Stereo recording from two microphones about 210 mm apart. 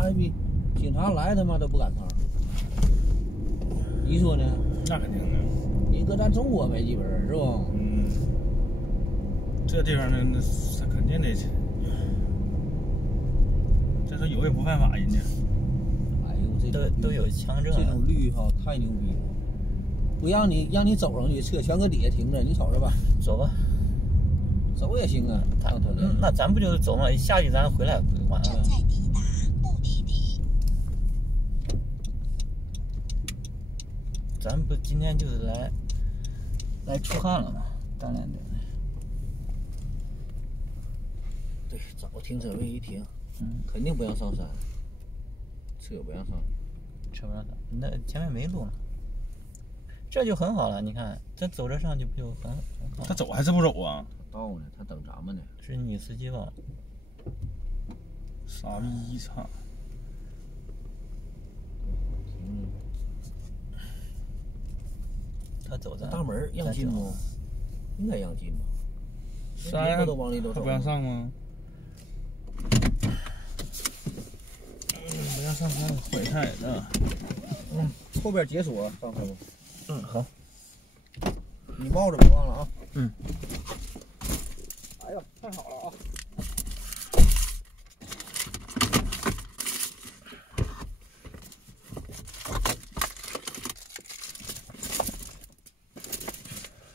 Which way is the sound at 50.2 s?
20° right (ahead or behind).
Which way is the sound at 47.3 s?
15° right (ahead or behind).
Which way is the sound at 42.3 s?
10° left (ahead or behind).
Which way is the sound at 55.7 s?
15° right (ahead or behind).